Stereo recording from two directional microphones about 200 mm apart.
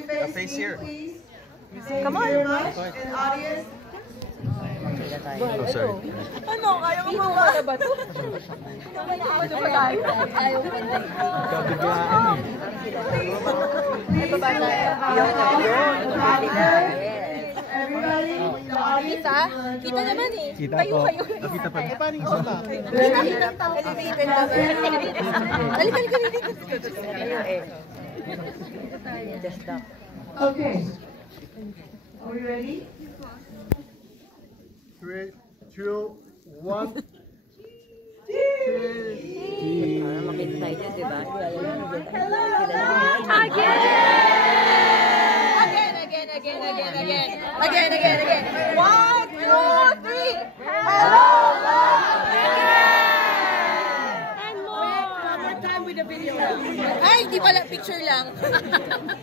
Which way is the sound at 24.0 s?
35° right (ahead or behind).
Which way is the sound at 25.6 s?
45° right (ahead or behind).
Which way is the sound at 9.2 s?
25° right (ahead or behind).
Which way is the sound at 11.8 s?
20° right (ahead or behind).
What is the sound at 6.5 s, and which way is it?
Speech, 30° right (ahead or behind).